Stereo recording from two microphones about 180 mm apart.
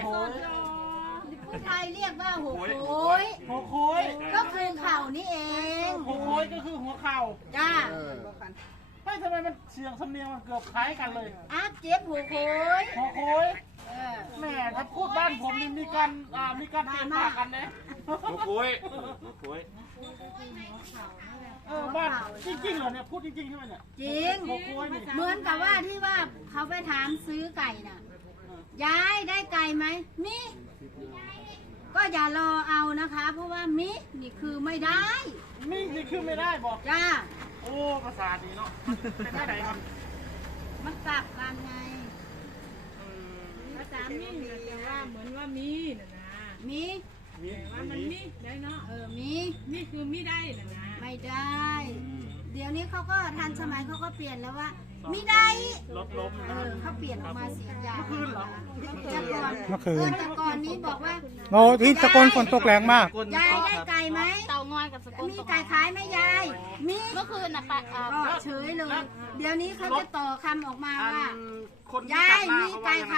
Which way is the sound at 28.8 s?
10° right (ahead or behind).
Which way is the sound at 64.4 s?
5° left (ahead or behind).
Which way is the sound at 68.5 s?
15° right (ahead or behind).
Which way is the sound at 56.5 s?
15° right (ahead or behind).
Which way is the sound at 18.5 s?
30° right (ahead or behind).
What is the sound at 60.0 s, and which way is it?
A woman's voice, 20° right (ahead or behind).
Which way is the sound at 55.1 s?
15° right (ahead or behind).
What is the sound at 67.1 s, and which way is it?
A woman's voice, 10° left (ahead or behind).